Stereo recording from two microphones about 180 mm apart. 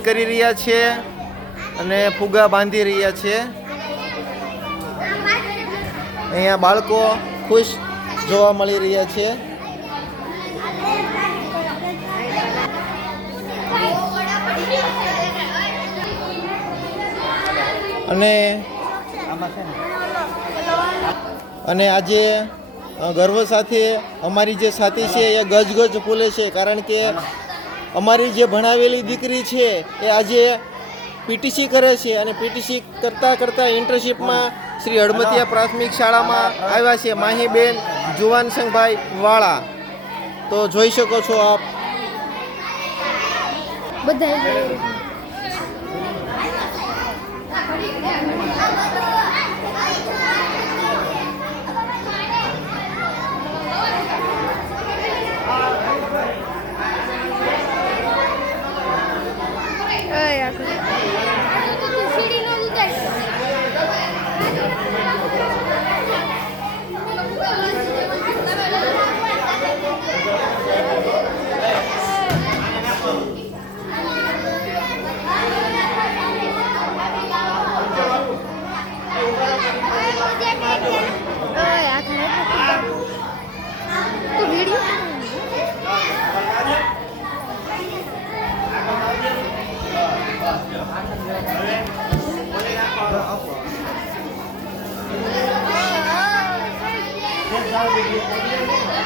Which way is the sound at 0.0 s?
5° left (ahead or behind).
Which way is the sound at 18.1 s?
40° left (ahead or behind).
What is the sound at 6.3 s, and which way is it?
A man's voice, 15° left (ahead or behind).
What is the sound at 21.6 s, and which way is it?
Speech, 35° left (ahead or behind).